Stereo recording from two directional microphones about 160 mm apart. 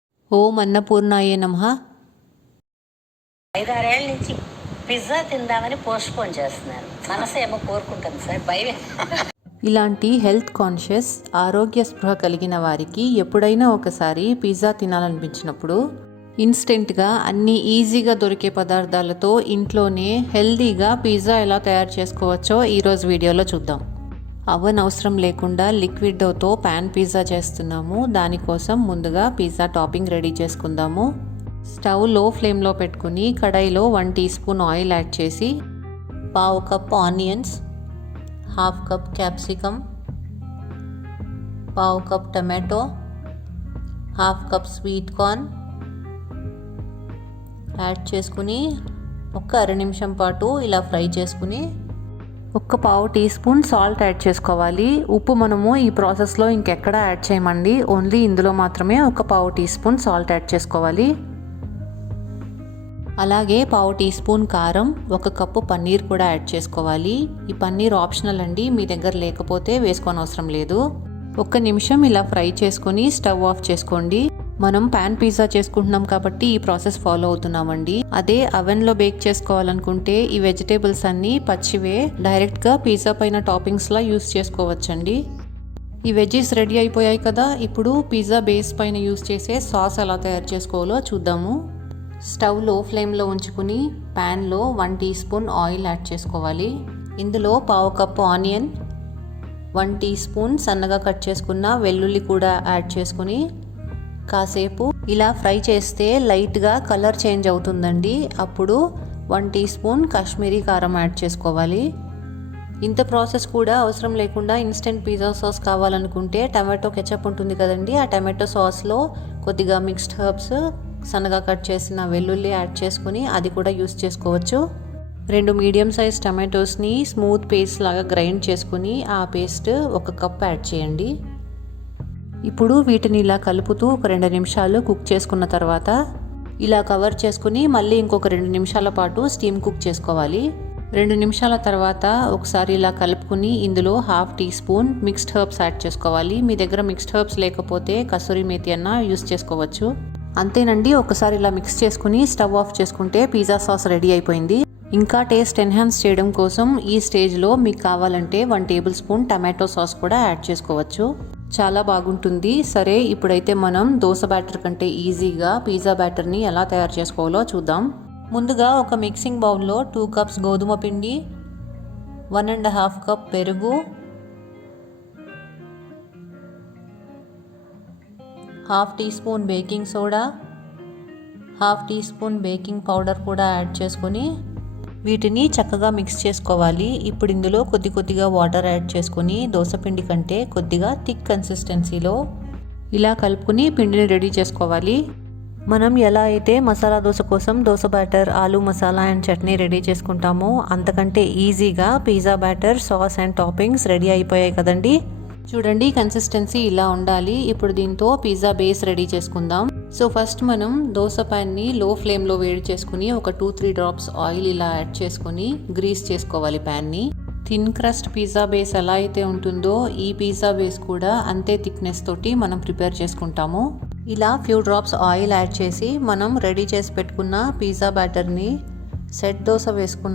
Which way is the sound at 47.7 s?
30° left (ahead or behind).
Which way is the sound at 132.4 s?
50° left (ahead or behind).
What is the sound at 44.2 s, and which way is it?
A woman's voice, 30° left (ahead or behind).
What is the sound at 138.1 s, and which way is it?
A woman's voice, 45° left (ahead or behind).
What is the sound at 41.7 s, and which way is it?
A woman's voice, 30° left (ahead or behind).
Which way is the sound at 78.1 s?
65° left (ahead or behind).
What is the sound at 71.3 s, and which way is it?
A woman's voice, 55° left (ahead or behind).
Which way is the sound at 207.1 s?
45° left (ahead or behind).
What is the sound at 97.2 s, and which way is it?
A woman's voice, 40° left (ahead or behind).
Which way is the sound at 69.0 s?
40° left (ahead or behind).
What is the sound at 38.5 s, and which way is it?
A woman's voice, 30° left (ahead or behind).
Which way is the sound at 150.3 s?
50° left (ahead or behind).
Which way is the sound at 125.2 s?
50° left (ahead or behind).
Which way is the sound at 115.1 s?
40° left (ahead or behind).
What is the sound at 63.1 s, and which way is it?
A woman's voice, 50° left (ahead or behind).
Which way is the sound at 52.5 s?
50° left (ahead or behind).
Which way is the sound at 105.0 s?
50° left (ahead or behind).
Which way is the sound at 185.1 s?
45° left (ahead or behind).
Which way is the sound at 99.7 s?
35° left (ahead or behind).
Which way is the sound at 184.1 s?
30° left (ahead or behind).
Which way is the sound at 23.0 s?
50° left (ahead or behind).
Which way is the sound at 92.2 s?
35° left (ahead or behind).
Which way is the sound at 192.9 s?
45° left (ahead or behind).